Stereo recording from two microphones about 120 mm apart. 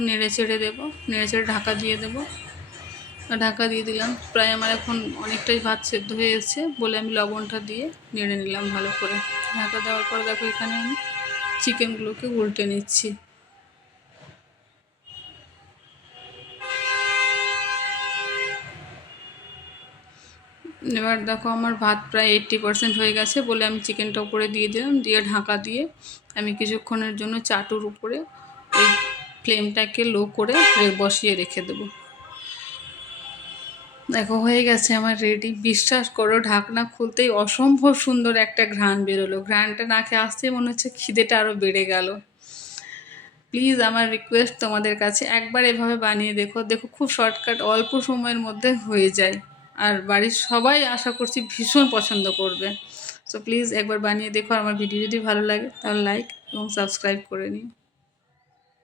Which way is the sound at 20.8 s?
20° left (ahead or behind).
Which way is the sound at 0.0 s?
15° left (ahead or behind).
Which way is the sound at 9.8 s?
20° left (ahead or behind).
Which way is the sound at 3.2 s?
15° left (ahead or behind).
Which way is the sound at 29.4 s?
20° left (ahead or behind).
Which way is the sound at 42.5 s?
5° left (ahead or behind).